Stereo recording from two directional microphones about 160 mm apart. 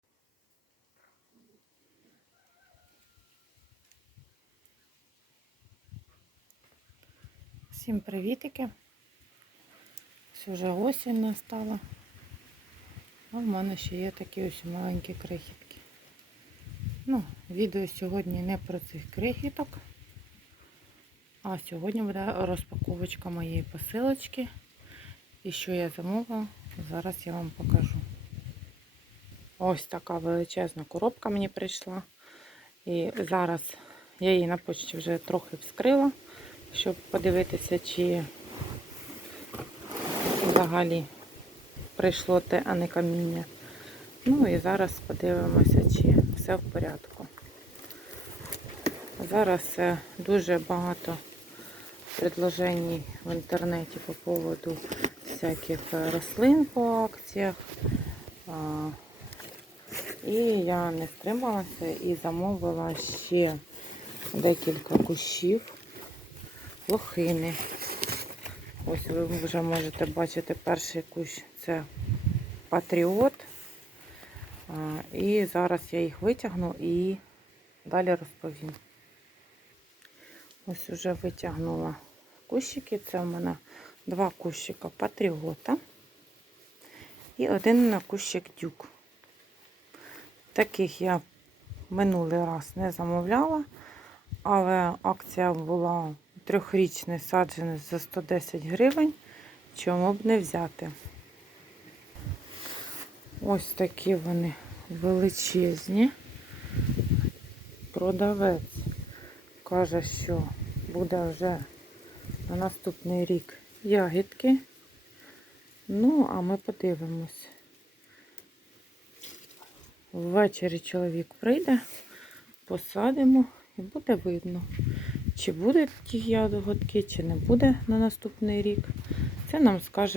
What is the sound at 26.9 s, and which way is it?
Speech, 20° right (ahead or behind).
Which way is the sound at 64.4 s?
25° left (ahead or behind).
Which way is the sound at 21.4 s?
15° right (ahead or behind).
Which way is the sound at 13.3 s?
40° right (ahead or behind).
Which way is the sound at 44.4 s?
Centre (ahead or behind).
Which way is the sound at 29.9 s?
5° right (ahead or behind).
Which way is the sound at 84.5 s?
Centre (ahead or behind).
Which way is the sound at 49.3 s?
Centre (ahead or behind).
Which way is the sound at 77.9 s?
Centre (ahead or behind).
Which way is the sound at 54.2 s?
5° left (ahead or behind).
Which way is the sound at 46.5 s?
5° left (ahead or behind).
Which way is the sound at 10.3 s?
25° right (ahead or behind).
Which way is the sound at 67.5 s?
60° right (ahead or behind).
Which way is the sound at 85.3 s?
20° right (ahead or behind).